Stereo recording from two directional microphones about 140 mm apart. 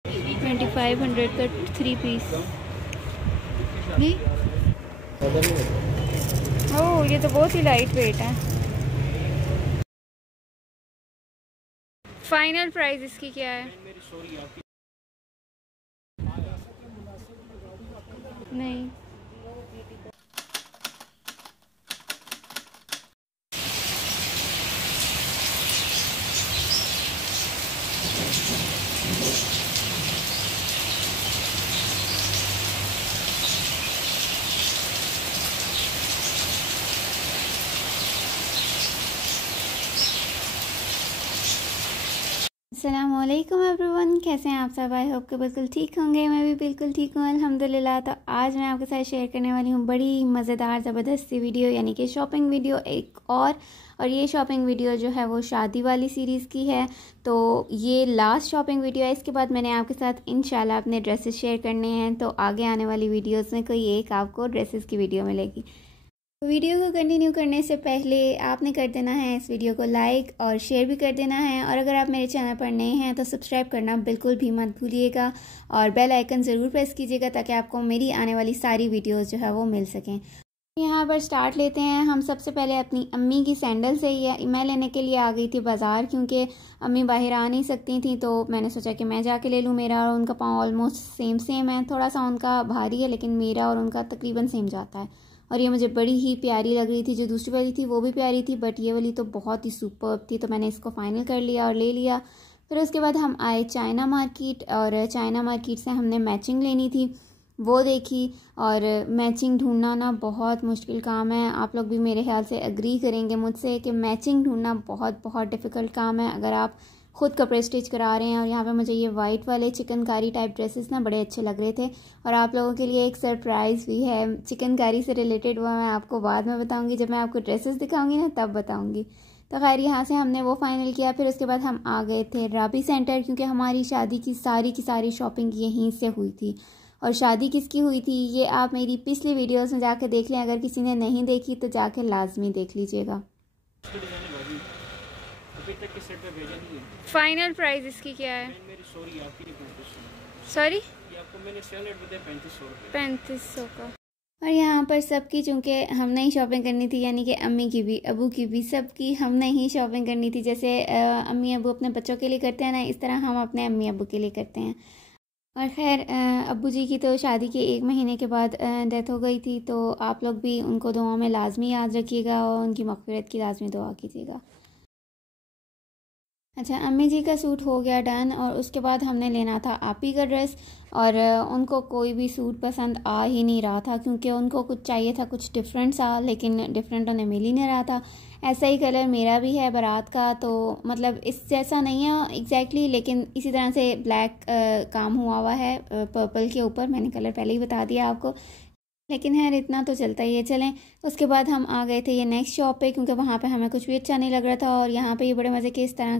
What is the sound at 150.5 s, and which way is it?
A woman's voice, 5° right (ahead or behind).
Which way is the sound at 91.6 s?
30° left (ahead or behind).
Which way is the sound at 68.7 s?
60° left (ahead or behind).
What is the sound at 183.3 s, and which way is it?
A woman's voice, 40° left (ahead or behind).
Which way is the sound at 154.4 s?
60° left (ahead or behind).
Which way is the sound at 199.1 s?
55° left (ahead or behind).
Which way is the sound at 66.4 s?
60° left (ahead or behind).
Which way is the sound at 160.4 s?
55° left (ahead or behind).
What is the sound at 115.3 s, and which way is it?
A woman's voice, 30° left (ahead or behind).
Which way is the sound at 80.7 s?
35° left (ahead or behind).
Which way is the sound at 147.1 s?
5° right (ahead or behind).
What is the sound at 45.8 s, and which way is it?
A woman's voice, 35° left (ahead or behind).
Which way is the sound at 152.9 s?
10° right (ahead or behind).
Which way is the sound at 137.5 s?
30° left (ahead or behind).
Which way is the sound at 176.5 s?
50° left (ahead or behind).